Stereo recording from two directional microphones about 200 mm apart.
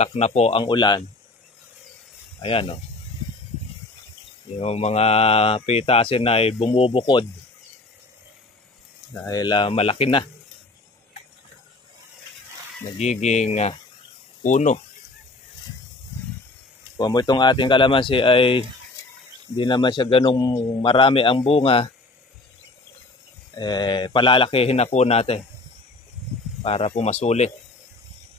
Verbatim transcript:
Tak na po ang ulan. Ayan, oh. Yung mga pitasin ay bumubukod dahil uh, malaki na. Nagiging uh, puno. Kung itong ating kalamansi ay hindi naman siya ganong marami ang bunga, eh, palalakihin na po natin para po masulit.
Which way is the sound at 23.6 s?
20° left (ahead or behind).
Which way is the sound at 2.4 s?
25° left (ahead or behind).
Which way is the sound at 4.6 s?
30° left (ahead or behind).